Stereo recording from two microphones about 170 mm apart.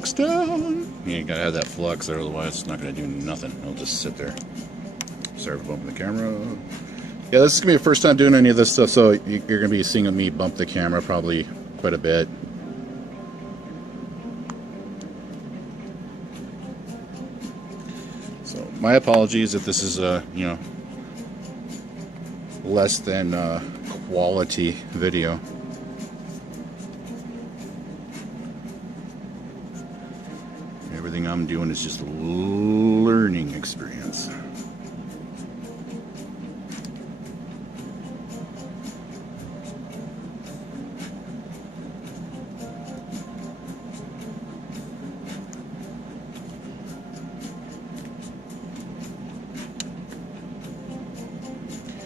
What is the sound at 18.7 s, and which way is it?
Speech, 5° right (ahead or behind).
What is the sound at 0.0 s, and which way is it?
Speech, centre (ahead or behind).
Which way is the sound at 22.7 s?
20° right (ahead or behind).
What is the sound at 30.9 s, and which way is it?
Cattle, 15° right (ahead or behind).